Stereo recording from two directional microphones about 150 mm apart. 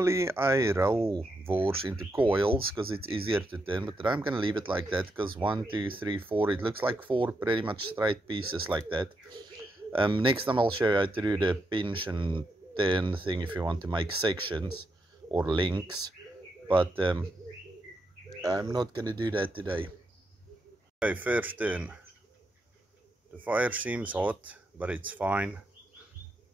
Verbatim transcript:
I roll wars into coils because it's easier to turn, but today I'm going to leave it like that because one, two, three, four, it looks like four pretty much straight pieces like that. Um, next time I'll show you how to do the pinch and turn thing if you want to make sections or links, but um, I'm not going to do that today. Okay, first turn. The fire seems hot, but it's fine.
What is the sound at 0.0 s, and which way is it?
Speech, 20° right (ahead or behind).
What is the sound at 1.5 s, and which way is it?
Speech, 35° right (ahead or behind).